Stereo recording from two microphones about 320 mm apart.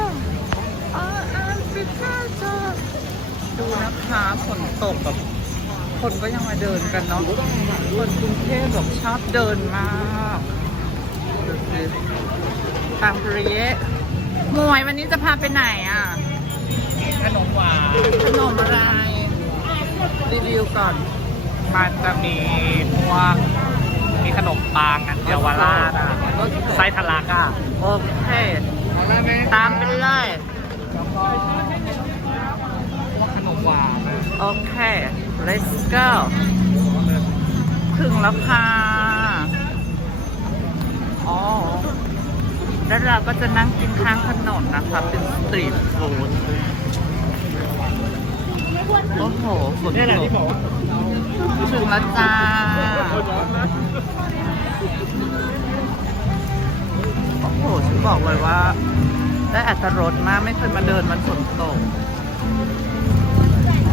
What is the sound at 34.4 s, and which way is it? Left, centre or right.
Speech, centre.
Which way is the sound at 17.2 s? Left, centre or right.
Left.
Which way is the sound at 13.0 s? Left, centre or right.
Centre.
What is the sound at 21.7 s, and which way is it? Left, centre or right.
Speech, centre.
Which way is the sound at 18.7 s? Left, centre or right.
Centre.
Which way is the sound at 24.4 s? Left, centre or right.
Centre.